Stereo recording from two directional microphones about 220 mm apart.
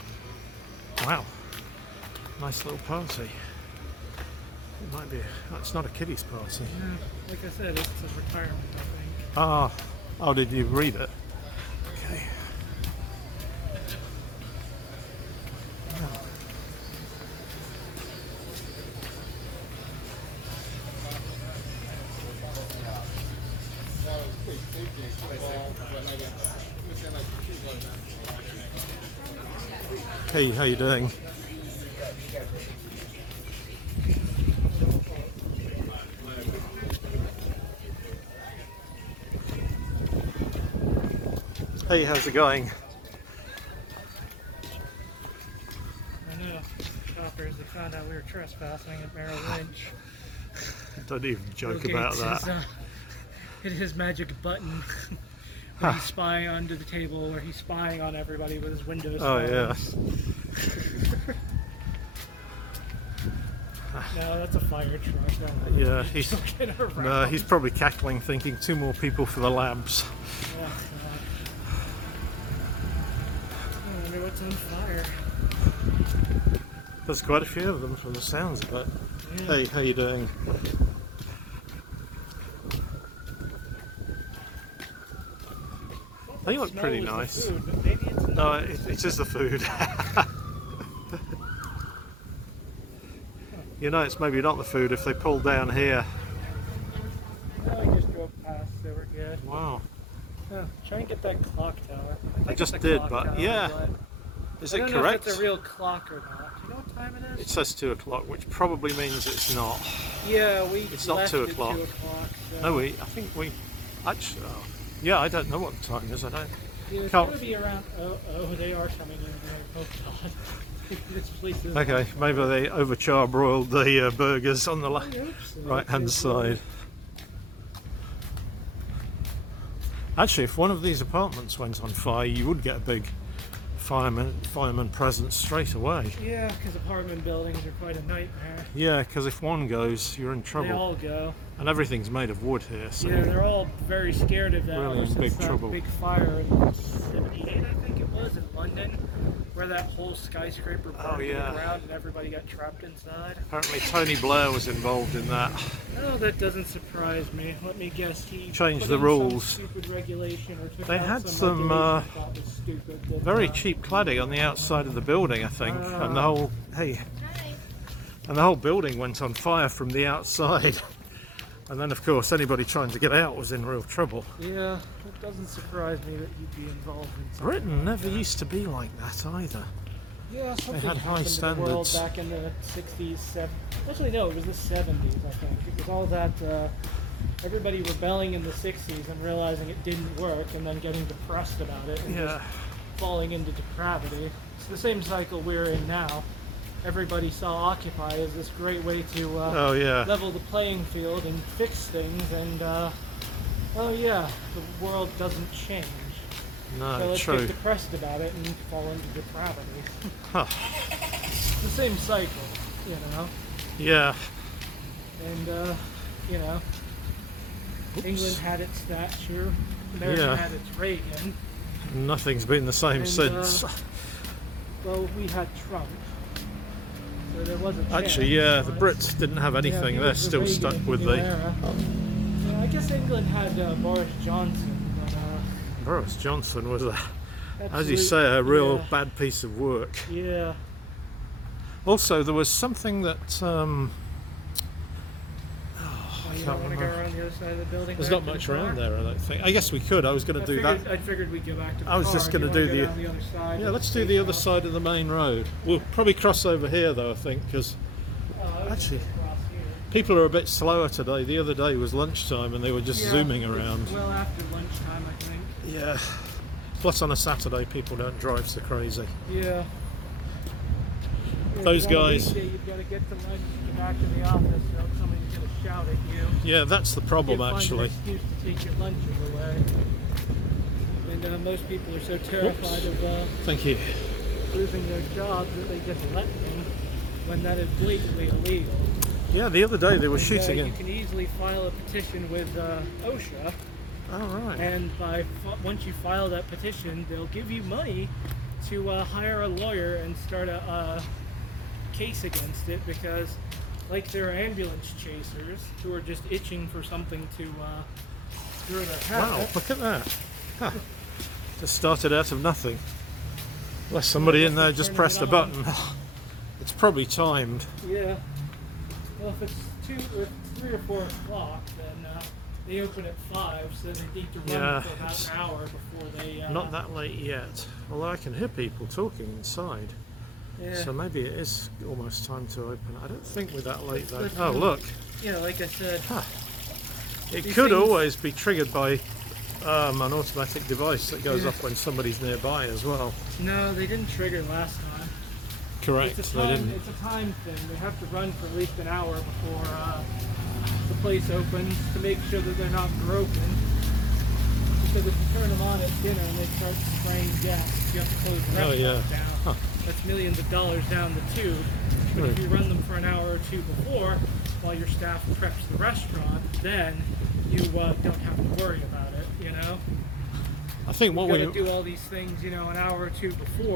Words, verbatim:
Wow, nice little party. It might be, oh, it's not a kiddies party. No, like I said, it's a retirement, I think. Ah, oh, did you read it? Okay. Oh. Hey, how you doing? Hey, how's it going? I know, shoppers, they found out we were trespassing at Merrill Lynch. Don't even joke about that. His, uh, hit his magic button when he's spying under the table, where he's spying on everybody with his windows. Oh, yeah. No, that's a fire truck. Yeah, he's, no, he's probably cackling, thinking two more people for the labs. Yeah, I wonder what's on fire. There's quite a few of them from the sounds of it. Yeah. Hey, how you doing? They look pretty nice. Food, but maybe it's no, it, it's just the food. You know, it's maybe not the food if they pull down here. No, I just drove past, they were good. Wow. Yeah, try and get that clock tower. I, I just did, but tower, yeah. But is it correct? I don't know if it's a real clock or not. Do you know what time it is? It says two o'clock, which probably means it's not. Yeah, we It's not two o'clock. So. No, we, I think we, actually, oh, yeah, I don't know what the time is, I don't. Yeah, it's going to be around, oh, oh, they are coming in here, oh God. This place is okay, awesome. Maybe they over-charbroiled the uh, burgers on the la right-hand side. Actually, if one of these apartments went on fire, you would get a big fireman fireman presence straight away. Yeah, because apartment buildings are quite a nightmare. Yeah, because if one goes, you're in trouble. They all go. And everything's made of wood here, so yeah, they're all very scared of that. Really in big trouble. Big fire in seventy-eight, I think it was, in London, where that whole skyscraper burned oh, yeah. to the ground and everybody got trapped inside. Apparently Tony Blair was involved in that. Oh, that doesn't surprise me. Let me guess, he changed the rules. Some stupid regulation or took they out had some, some uh, stupid, very uh, cheap cladding on the outside of the building, I think, uh, and the whole hey, Hi. and the whole building went on fire from the outside. And then, of course, anybody trying to get out was in real trouble. Yeah, it doesn't surprise me that you'd be involved in something. Britain like never that. used to be like that either. Yeah, something they had high standards. The world back in the sixties, seventies. Actually, no, it was the seventies, I think. It was all that, uh, everybody rebelling in the sixties and realizing it didn't work and then getting depressed about it and yeah. just falling into depravity. It's the same cycle we're in now. Everybody saw Occupy as this great way to uh, oh, yeah. level the playing field and fix things, and uh, oh yeah, the world doesn't change. No, so let's true. get depressed about it and fall into depravity. Huh. It's the same cycle, you know? Yeah. And, uh, you know, Oops. England had its Thatcher, America yeah. had its Reagan. Nothing's been the same and, since. Uh, well, we had Trump. So there was a chance. Actually, yeah, the Brits didn't have anything. Yeah, They're still Reagan stuck with the... Yeah, I guess England had uh, Boris Johnson. But, uh, Boris Johnson was, a, as you say, a real yeah. bad piece of work. Yeah. Also, there was something that... Um, oh, I you can't don't want to go around the other side of the building? There's not much around there, I don't think. I guess we could. I was going to do figured, that. I figured we'd go back to the I was car. just going to do the... the other side yeah, let's do the other side of the main road. We'll probably cross over here, though, I think, because... Oh, actually... People are a bit slower today. The other day was lunchtime and they were just yeah, zooming around. Well after lunchtime, I think. Yeah. Plus on a Saturday, people don't drive so crazy. Yeah. Those guys... Weekday, you've got to get to lunch, get back to the office, so somebody's going to shout at you. Yeah, that's the problem, you actually. You find an excuse to take your lunches away. And uh, most people are so terrified Oops. of uh, Thank you. losing their jobs that they just let them when that is blatantly illegal. Yeah, the other day they were and, shooting uh, you can easily file a petition with uh, OSHA. Oh, right. And by once you file that petition, they'll give you money to uh, hire a lawyer and start a uh, case against it, because like there are ambulance chasers who are just itching for something to uh, stir their habit. Wow, look at that. Huh. Just started out of nothing. Unless somebody in there just pressed a button. It's probably timed. Yeah. Well, if it's two, or three or four o'clock, then uh, they open at five, so they need to run yeah, for about an hour before they. Uh, not that late yet. Although I can hear people talking inside, yeah. so maybe it is almost time to open. I don't think we're that late though. Let's oh go. look. Yeah, like I said. Huh. It could things... always be triggered by um, an automatic device that goes yeah. off when somebody's nearby as well. No, they didn't trigger last time. Correct. It's a, time, it's a time thing. They have to run for at least an hour before uh, the place opens to make sure that they're not broken. Because if you turn them on at dinner and they start spraying gas, you have to close the restaurant oh, yeah. down. Huh. That's millions of dollars down the tube. But right. if you run them for an hour or two before, while your staff preps the restaurant, then you uh, don't have to worry about it, you know? I think what we do all these things, you know, an hour or two before.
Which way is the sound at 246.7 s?
45° left (ahead or behind).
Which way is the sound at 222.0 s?
10° left (ahead or behind).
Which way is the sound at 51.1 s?
5° left (ahead or behind).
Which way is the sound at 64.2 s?
35° left (ahead or behind).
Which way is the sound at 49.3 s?
Centre (ahead or behind).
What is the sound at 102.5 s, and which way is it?
Speech, 5° right (ahead or behind).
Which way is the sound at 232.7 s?
25° right (ahead or behind).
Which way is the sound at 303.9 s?
40° left (ahead or behind).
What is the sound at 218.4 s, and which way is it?
Speech, 40° right (ahead or behind).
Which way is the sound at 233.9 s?
30° right (ahead or behind).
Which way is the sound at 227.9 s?
5° left (ahead or behind).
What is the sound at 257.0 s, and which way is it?
Speech, 25° left (ahead or behind).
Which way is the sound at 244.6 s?
20° left (ahead or behind).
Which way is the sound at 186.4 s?
30° right (ahead or behind).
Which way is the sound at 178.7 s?
15° left (ahead or behind).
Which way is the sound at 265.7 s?
20° left (ahead or behind).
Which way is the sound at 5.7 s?
5° left (ahead or behind).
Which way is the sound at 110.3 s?
50° left (ahead or behind).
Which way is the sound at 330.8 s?
10° left (ahead or behind).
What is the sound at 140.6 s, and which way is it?
Speech, 40° left (ahead or behind).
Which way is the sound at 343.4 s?
50° left (ahead or behind).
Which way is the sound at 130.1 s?
10° left (ahead or behind).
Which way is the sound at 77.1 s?
10° left (ahead or behind).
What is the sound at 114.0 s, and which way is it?
Speech, centre (ahead or behind).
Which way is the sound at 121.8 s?
5° left (ahead or behind).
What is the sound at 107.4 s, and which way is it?
Speech, centre (ahead or behind).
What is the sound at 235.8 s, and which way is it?
Speech, 15° right (ahead or behind).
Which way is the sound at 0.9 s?
5° left (ahead or behind).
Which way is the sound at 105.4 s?
50° left (ahead or behind).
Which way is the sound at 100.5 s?
20° left (ahead or behind).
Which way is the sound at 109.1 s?
30° right (ahead or behind).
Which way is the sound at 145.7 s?
15° left (ahead or behind).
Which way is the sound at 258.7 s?
15° left (ahead or behind).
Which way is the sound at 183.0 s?
35° right (ahead or behind).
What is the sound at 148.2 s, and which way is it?
Speech, 55° left (ahead or behind).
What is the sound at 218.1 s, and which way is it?
Speech, 15° right (ahead or behind).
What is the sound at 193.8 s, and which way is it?
Speech, 20° right (ahead or behind).